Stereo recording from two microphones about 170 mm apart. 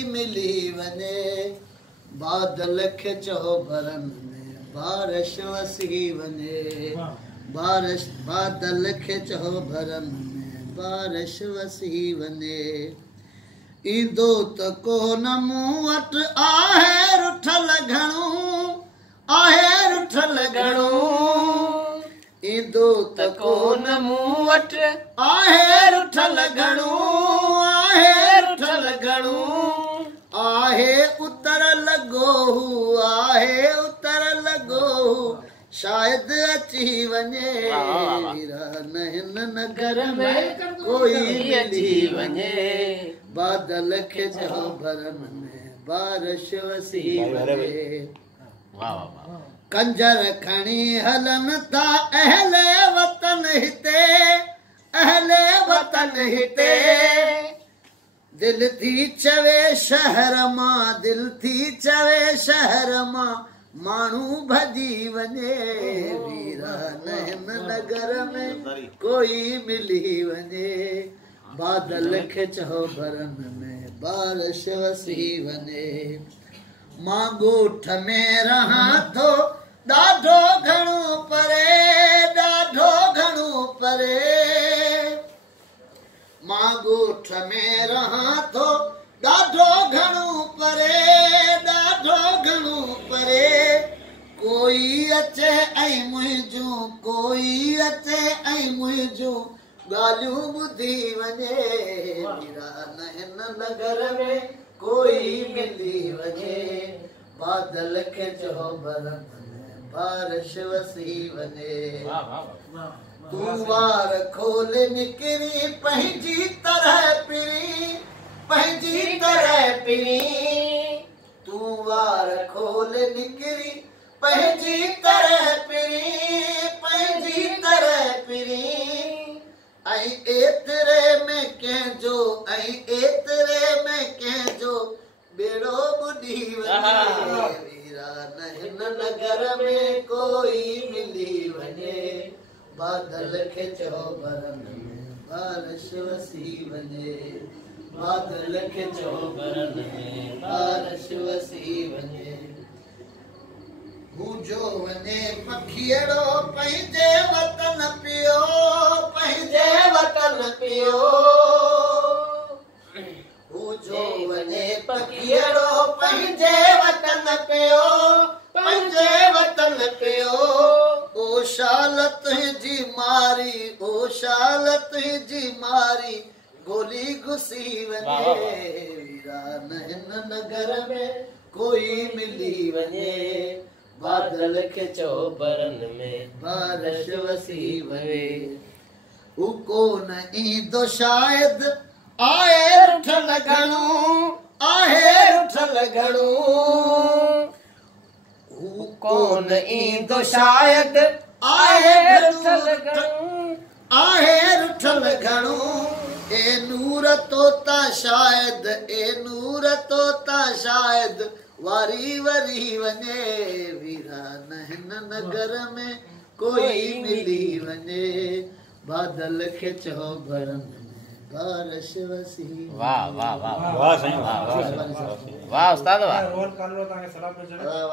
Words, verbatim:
मिली वने बादल खे चौबरन में बारिश वसी वने बारिश बादल खे चौबरन में बारिश वसी वने ईंदो त कोन मूं वटि आहे रुठल घणो आहे रुठल घणो ईंदो त कोन मूं वटि आहे रुठल घणो आहे रुठल घणो आहे उतर लगो आहे उतर लगो शायद अची वने हिन नगर में कोई मिली वने बादल खे चौबरन में बारिश वसी वने कंजर खणी हलन था अहले वतन हिते अहले वतन हिते दिल थी चवे शहर मां दिल थी चवे शहर मां मानू भजी वने वीरा नहन नगर में कोई मिली वने बादल खे चौबरन में बारिश वसी वने मां गोठ में रहा तो ॾाढो घणो परे ॾाढो घणो परे मां गोठ में रहा तो ॾाढो घणो परे ॾाढो घणो परे कोई अचे ऐं मुंहिंजूं कोई अचे ऐं मुंहिंजूं ॻाल्हियूं ॿुधी वञे वीरा नहन नगर में कोई मिली वञे बादल खे चौबरन में बारिश वसी वने तूं वार खोल निकिरी पंहिंजी तरह पिरी पंहिंजी तरह पिरी तूं वार खोल निकिरी पंहिंजी तरह पिरी पंहिंजी तरह पिरी ऐं एतिरे में कंहिंजो ऐं एतिरे में कंहिंजो बेड़ो ॿुॾी वञे वीरा नहन नगर में कोई मिली वने बादल खे चौबरन में बारिश वसी वने बादल खे चौबरन में बारिश वसी वने हूजो वने पखियड़ो पंहिंजे वतन पियो पंहिंजे वतन पियो हूजो वने पखियड़ो पंहिंजे वतन पियो पंहिंजे वतन पियो ओ शाल तुंहिंजी मारी ओ शाल तुंहिंजी मारी गोली घुसी वने वीरा नहन नगर में कोई मिली वने बादल खे चौबरन में बारिश वसी वने हू कोन ईंदो शायद आहे रुठल घणो आहे रुठल घणो हू कोन ईंदो शायद आहे रुठल घणो आहे रुठल घणो ए नूर तोता शायद ए नूर तोता शायद वारी वरी वने वीरा नहन नगर में कोई मिली वने बादल खे चौबरन में बारिश वसी वाह वाह वाह वाह वाह उस्ताद वाह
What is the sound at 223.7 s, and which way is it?
A man's voice, 40° right (ahead or behind).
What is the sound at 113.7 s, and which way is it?
Speech, 10° left (ahead or behind).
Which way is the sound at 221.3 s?
25° right (ahead or behind).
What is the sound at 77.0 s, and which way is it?
Mantra, 70° right (ahead or behind).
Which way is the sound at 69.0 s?
10° right (ahead or behind).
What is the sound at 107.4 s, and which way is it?
Speech, 10° left (ahead or behind).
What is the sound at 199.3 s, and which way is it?
Mantra, 15° right (ahead or behind).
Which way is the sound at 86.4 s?
50° right (ahead or behind).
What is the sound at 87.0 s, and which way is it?
Female singing, 50° right (ahead or behind).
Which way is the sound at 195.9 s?
20° right (ahead or behind).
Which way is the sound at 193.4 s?
20° right (ahead or behind).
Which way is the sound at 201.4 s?
15° left (ahead or behind).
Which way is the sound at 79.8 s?
65° right (ahead or behind).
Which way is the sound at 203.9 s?
15° left (ahead or behind).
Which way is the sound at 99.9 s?
35° left (ahead or behind).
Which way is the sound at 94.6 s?
70° right (ahead or behind).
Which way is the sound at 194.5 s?
10° left (ahead or behind).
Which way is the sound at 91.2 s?
40° right (ahead or behind).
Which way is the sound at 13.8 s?
Centre (ahead or behind).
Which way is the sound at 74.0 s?
25° right (ahead or behind).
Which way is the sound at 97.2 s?
5° right (ahead or behind).